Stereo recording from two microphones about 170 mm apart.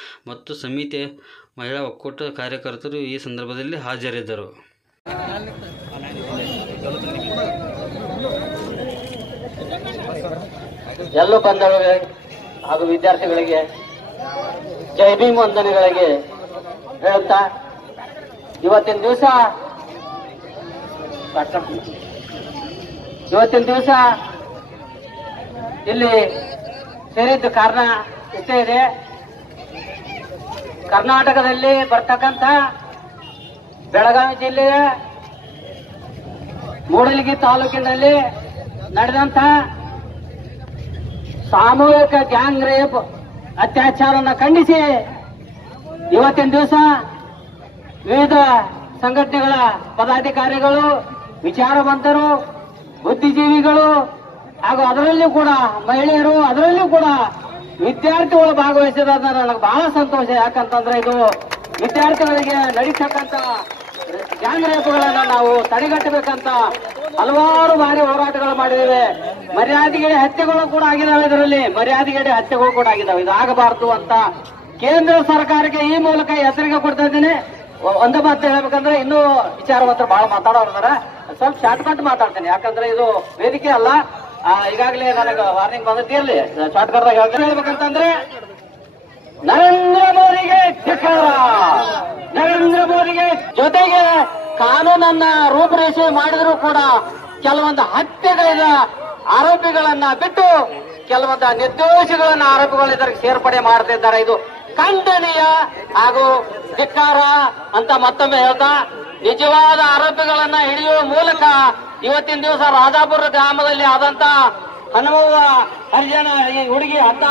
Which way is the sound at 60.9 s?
Centre (ahead or behind).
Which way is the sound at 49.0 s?
5° left (ahead or behind).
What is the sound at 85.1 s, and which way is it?
A man's voice, 5° right (ahead or behind).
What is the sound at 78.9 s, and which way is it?
A man's voice, 5° left (ahead or behind).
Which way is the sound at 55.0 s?
Centre (ahead or behind).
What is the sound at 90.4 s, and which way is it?
A man's voice, 10° right (ahead or behind).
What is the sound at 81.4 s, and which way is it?
A woman's voice, 10° left (ahead or behind).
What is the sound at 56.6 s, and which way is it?
A woman's voice, centre (ahead or behind).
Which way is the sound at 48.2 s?
30° left (ahead or behind).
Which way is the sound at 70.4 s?
Centre (ahead or behind).